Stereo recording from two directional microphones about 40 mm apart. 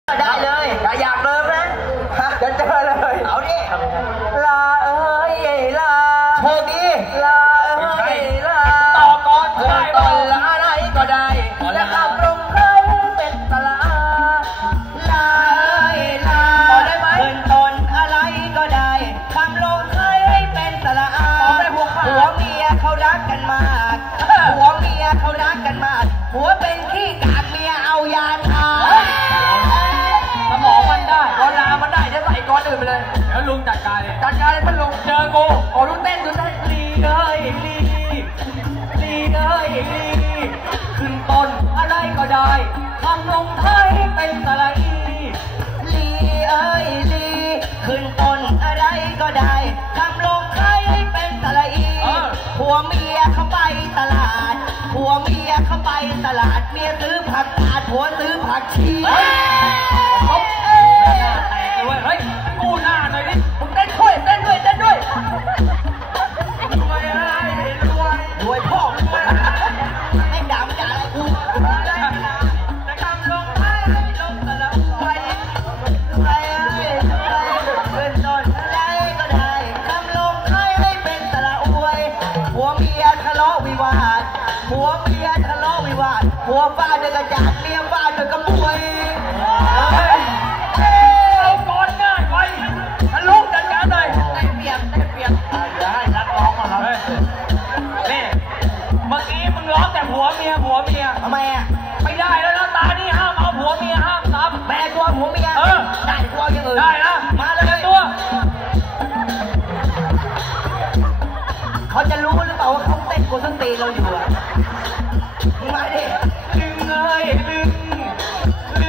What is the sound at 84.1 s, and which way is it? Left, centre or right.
Music, right.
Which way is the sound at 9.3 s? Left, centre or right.
Right.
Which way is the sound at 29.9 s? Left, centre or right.
Right.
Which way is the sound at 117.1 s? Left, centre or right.
Right.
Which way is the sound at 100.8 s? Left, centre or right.
Right.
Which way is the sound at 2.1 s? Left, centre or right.
Right.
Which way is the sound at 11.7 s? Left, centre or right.
Right.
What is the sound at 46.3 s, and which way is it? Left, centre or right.
Music, right.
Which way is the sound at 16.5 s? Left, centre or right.
Left.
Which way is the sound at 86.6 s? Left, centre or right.
Right.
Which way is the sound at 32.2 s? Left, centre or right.
Right.